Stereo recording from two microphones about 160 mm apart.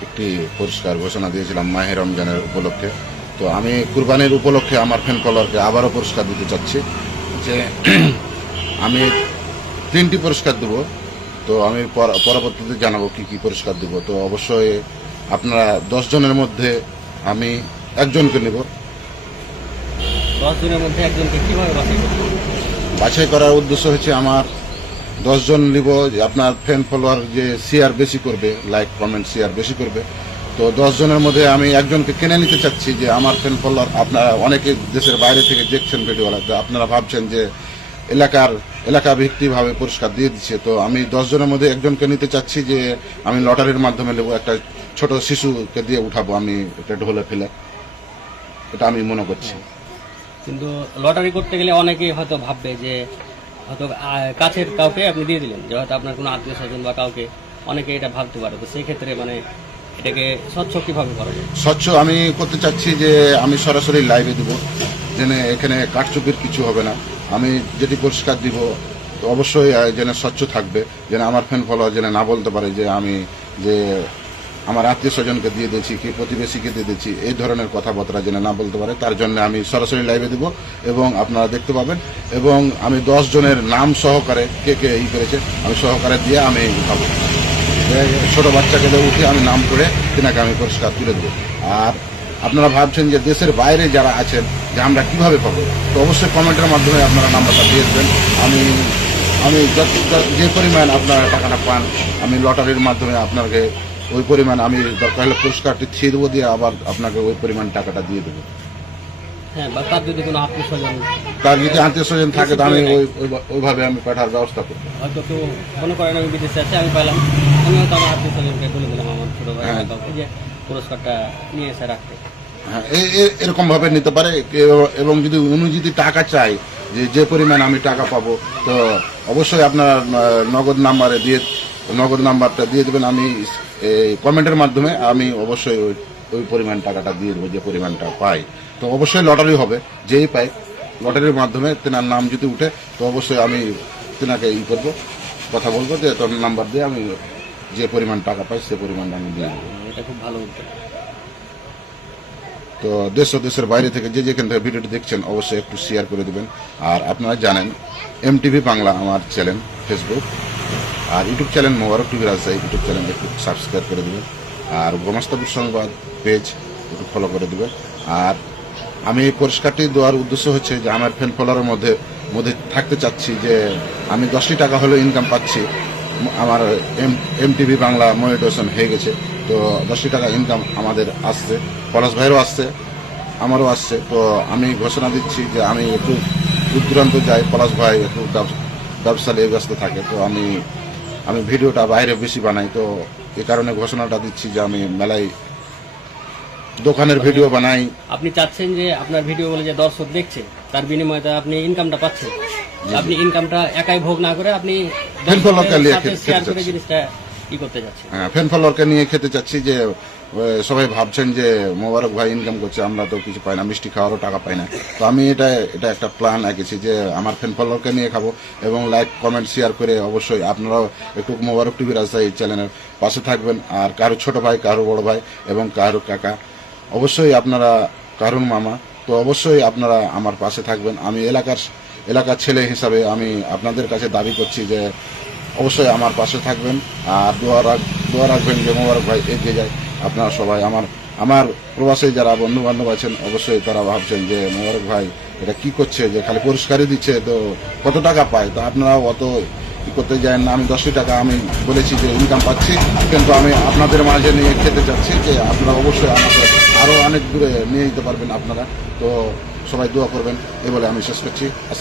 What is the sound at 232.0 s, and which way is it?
A man's voice, 10° right (ahead or behind).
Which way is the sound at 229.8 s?
10° right (ahead or behind).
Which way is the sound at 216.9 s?
10° right (ahead or behind).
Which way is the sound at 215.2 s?
10° right (ahead or behind).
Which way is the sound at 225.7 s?
25° right (ahead or behind).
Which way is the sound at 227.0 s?
5° right (ahead or behind).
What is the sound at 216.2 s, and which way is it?
A man's voice, 25° right (ahead or behind).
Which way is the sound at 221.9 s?
5° right (ahead or behind).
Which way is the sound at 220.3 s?
20° right (ahead or behind).